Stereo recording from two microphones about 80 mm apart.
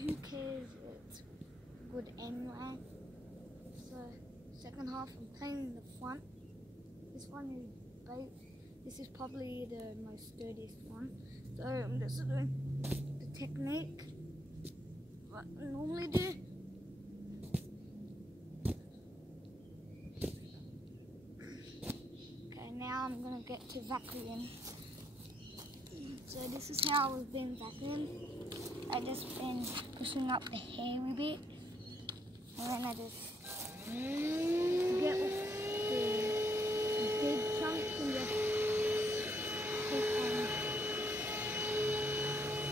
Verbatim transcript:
Who cares? It's good anyway. So second half, I'm playing the front. This one is bait. This is probably the most sturdiest one. So I'm just doing the technique what I normally do. Okay, now I'm gonna get to vacuum. So this is how I've been vacuuming. I just been pushing up the hairy bit, and then I just get off the big chunks and just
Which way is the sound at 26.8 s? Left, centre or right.
Right.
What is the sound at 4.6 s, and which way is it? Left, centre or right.
A woman's voice, right.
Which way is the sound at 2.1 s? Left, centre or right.
Right.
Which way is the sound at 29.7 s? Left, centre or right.
Right.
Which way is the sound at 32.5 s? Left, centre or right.
Right.